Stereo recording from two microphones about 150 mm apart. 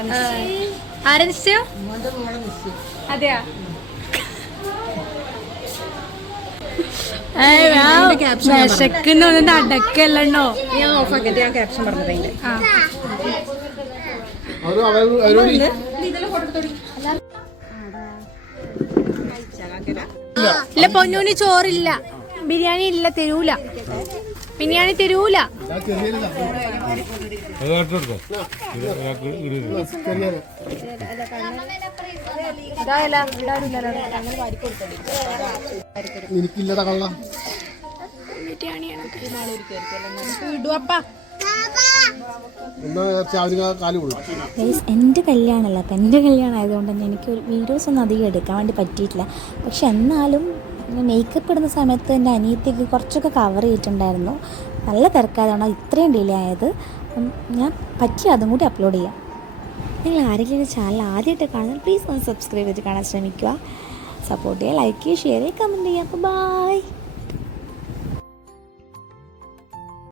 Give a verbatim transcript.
ആരെ നിശ്ചയോ? അതെയാ? വിശക്കുന്നൊന്നും അടക്കല്ലോ. ഞാൻ ഓഫാക്കിട്ട് ഞാൻ ക്യാപ്ഷൻ പറഞ്ഞതിന്റെ ഇല്ല. പൊന്നൂന് ചോറില്ല, ബിരിയാണി ഇല്ല, തരൂല. ബിരിയാണി തരൂല. എൻ്റെ കല്യാണമല്ല, അപ്പം എൻ്റെ കല്യാണം ആയതുകൊണ്ട് തന്നെ എനിക്ക് വീഡിയോസ് ഒന്നും അധികം എടുക്കാൻ വേണ്ടി പറ്റിയിട്ടില്ല. പക്ഷെ എന്നാലും മേക്കപ്പ് ഇടുന്ന സമയത്ത് എൻ്റെ അനിയത്തിക്ക് കുറച്ചൊക്കെ കവർ ചെയ്തിട്ടുണ്ടായിരുന്നു. നല്ല തിരക്കായതാണ് ഇത്രയും ഡിലേ ആയത്. ഞാൻ പറ്റി അതും കൂടി അപ്ലോഡ് ചെയ്യാം. നിങ്ങൾ ആരെങ്കിലും ചാനൽ ആദ്യമായിട്ട് കാണുന്നത് പ്ലീസ് ഒന്ന് സബ്സ്ക്രൈബ് ചെയ്ത് കാണാൻ ശ്രമിക്കുക. സപ്പോർട്ട് ചെയ്യുക, ലൈക്ക് ചെയ്യുക, ഷെയർ ചെയ്യുക, കമൻറ്റ് ചെയ്യുക. അപ്പോൾ ബൈ.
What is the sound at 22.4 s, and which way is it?
Speech, 15° left (ahead or behind).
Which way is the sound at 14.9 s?
45° right (ahead or behind).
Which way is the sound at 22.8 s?
Centre (ahead or behind).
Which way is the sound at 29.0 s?
50° left (ahead or behind).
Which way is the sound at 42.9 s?
20° left (ahead or behind).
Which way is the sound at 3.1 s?
15° left (ahead or behind).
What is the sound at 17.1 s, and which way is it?
Music, 50° left (ahead or behind).